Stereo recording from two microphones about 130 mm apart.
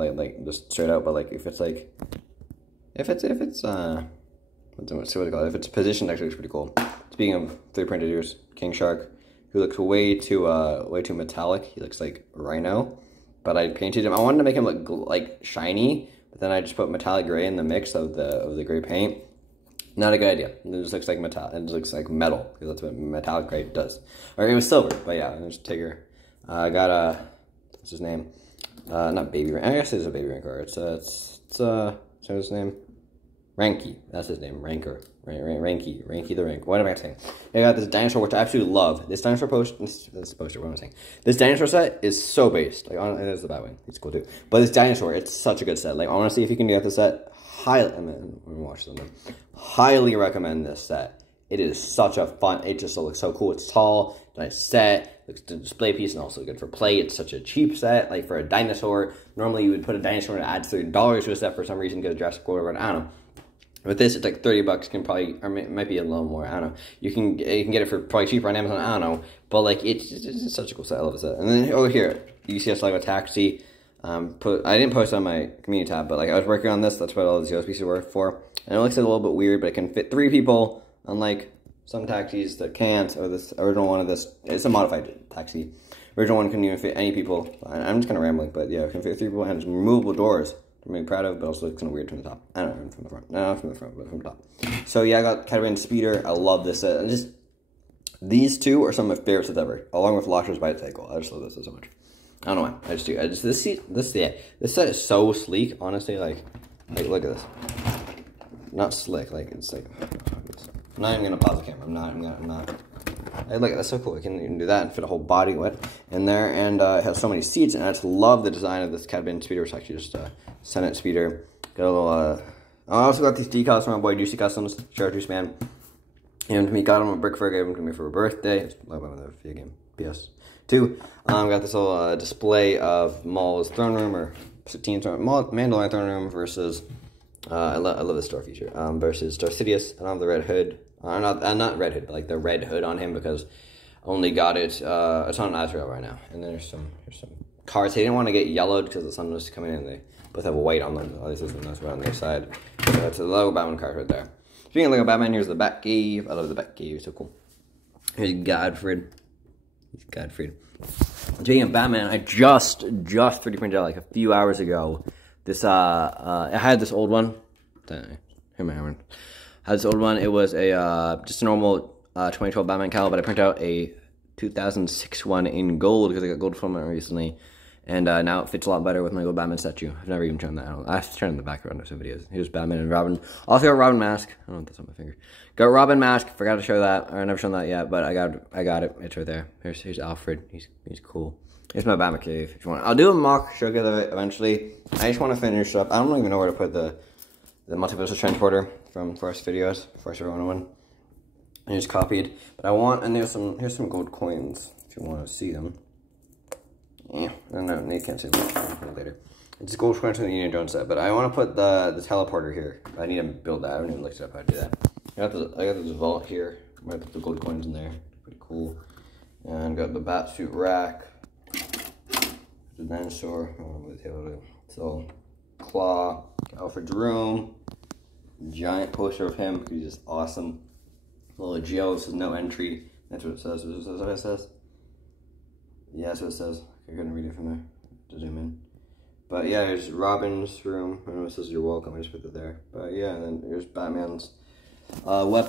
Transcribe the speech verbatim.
like like just straight out. But like if it's like if it's if it's uh let's see what they call it. If it's positioned, actually looks pretty cool. Speaking of three printed ears, King Shark, who looks way too uh way too metallic. He looks like Rhino, but I painted him. I wanted to make him look like shiny, but then I just put metallic gray in the mix of the of the gray paint. Not a good idea. It just looks like metal. It just looks like metal because that's what metallic gray does. Or it was silver, but yeah, there's Tigger. I uh, got a what's his name? Uh, not Baby Rank. I guess it's a Baby Rancor. It's uh, it's it's uh, what's his name? Ranky. That's his name. Rancor. Rank, rank, Ranky. Ranky the Rank. What am I saying? I got this dinosaur, which I absolutely love. This dinosaur post. This, this poster. What am I saying? This dinosaur set is so based. Like, on, it is the Batwing. It's cool too. But this dinosaur, it's such a good set. Like, honestly, if you can get the set. Highly, I'm gonna watch something. Highly recommend this set. It is such a fun. It just looks so cool. It's tall, nice set. Looks the display piece and also good for play. It's such a cheap set. Like for a dinosaur, normally you would put a dinosaur and add thirty dollars to a set for some reason because Jurassic World. I don't know. With this, it's like thirty bucks. Can probably, or it might be a little more. I don't know. You can you can get it for probably cheaper on Amazon. I don't know. But like it's, it's, it's such a cool set. I love this set. And then over here, you see us like a taxi. Um, put I didn't post it on my community tab, but like I was working on this. That's what all these U S pieces were for. And it looks a little bit weird, but it can fit three people, unlike some taxis that can't. Or this original one of this, it's a modified taxi. Original one couldn't even fit any people. I'm just kind of rambling, but yeah, it can fit three people and it's removable doors. I'm really proud of, but also looks kind of weird from the top. I don't know, from the front. No, not from the front, but from the top. So yeah, I got Cataran Speeder. I love this set. And just these two are some of my favorites sets ever, along with Lockers by Tycho. I just love this set so much. I don't know why. I just do. I just this this yeah. This set is so sleek. Honestly, like, like look at this. Not slick. Like it's like. I'm not even gonna pause the camera. I'm not. I'm not. I'm not. Hey, look, that's so cool. You can, you can do that and fit a whole body with in there, and uh, it has so many seats. And I just love the design of this Cataran Speeder. It's actually just a Senate Speeder. Got a little. Uh, I also got these decals from my boy Juicy Customs, Chartreuse Man. And we got them at Brickfur. Gave them to me for a birthday. It's like one of the video game P S two. Um, got this little uh, display of Maul's throne room or Satine's throne, Maul, Mandalorian throne room versus. Uh, I, lo I love this store feature. Um, versus Darth Sidious. I don't have the red hood. Uh, not uh, not red hood, but like the red hood on him because I only got it. Uh, it's on Azrael right now. And then there's some there's some cards. They didn't want to get yellowed because the sun was coming in. They both have white on them. At least this one has white on their side. So that's a Lego Batman card right there. Speaking of Lego Batman, here's the Batcave. I love the Batcave. So cool. Here's Godfred. He's Godfred. Speaking of Batman, I just just three D printed out like a few hours ago. This uh, uh I had this old one. Here my hammer. I had this old one. It was a uh just a normal uh twenty twelve Batman cowl, but I printed out a two thousand six one in gold because I got gold filament recently, and uh, now it fits a lot better with my gold Batman statue. I've never even shown that out. I have to turn in the background of some videos. Here's Batman and Robin. Also got Robin mask. I don't know if that's on my finger. Got Robin mask. Forgot to show that. I've never shown that yet, but I got I got it. It's right there. Here's here's Alfred. He's he's cool. Here's my Batman cave. If you want, I'll do a mock showcase of it eventually. I just want to finish up. I don't even know where to put the the multiversal transporter from Forest Videos, Forest one oh one. I just copied, but I want, and there's some here's some gold coins if you want to see them. Yeah, I don't know. You can't see them later. It's gold coins from the Indiana Jones set, but I want to put the the teleporter here. I need to build that. I haven't even looked up how to do that. I got the I got this vault here. I might put the gold coins in there. Pretty cool. And got the Batsuit rack. The dinosaur. Oh, with the so claw. Alfred's room. Giant poster of him because he's just awesome. A little Geo says no entry. That's what it says. Is that what it says? Yeah, that's what it says. I couldn't read it from there to zoom in. But yeah, here's Robin's room. I don't know if it says you're welcome. I just put it there. But yeah, and then here's Batman's uh, weapon.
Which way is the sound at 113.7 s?
10° right (ahead or behind).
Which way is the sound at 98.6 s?
15° left (ahead or behind).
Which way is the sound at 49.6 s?
20° left (ahead or behind).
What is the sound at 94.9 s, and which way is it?
Speech, 20° left (ahead or behind).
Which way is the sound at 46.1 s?
30° left (ahead or behind).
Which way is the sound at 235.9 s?
20° left (ahead or behind).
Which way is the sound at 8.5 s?
15° left (ahead or behind).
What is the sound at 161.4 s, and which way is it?
Speech, 20° left (ahead or behind).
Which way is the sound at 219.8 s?
20° left (ahead or behind).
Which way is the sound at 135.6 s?
5° right (ahead or behind).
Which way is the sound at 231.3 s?
25° left (ahead or behind).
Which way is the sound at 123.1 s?
25° left (ahead or behind).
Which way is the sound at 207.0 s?
20° left (ahead or behind).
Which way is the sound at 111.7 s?
50° right (ahead or behind).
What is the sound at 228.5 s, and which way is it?
Speech, 40° left (ahead or behind).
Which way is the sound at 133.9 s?
20° left (ahead or behind).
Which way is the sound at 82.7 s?
20° left (ahead or behind).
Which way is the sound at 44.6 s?
25° left (ahead or behind).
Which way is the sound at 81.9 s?
Centre (ahead or behind).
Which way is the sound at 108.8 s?
10° left (ahead or behind).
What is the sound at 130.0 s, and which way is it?
Speech, 20° left (ahead or behind).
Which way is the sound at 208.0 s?
25° left (ahead or behind).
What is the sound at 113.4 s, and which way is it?
Speech, 20° right (ahead or behind).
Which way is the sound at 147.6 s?
5° left (ahead or behind).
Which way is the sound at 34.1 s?
15° left (ahead or behind).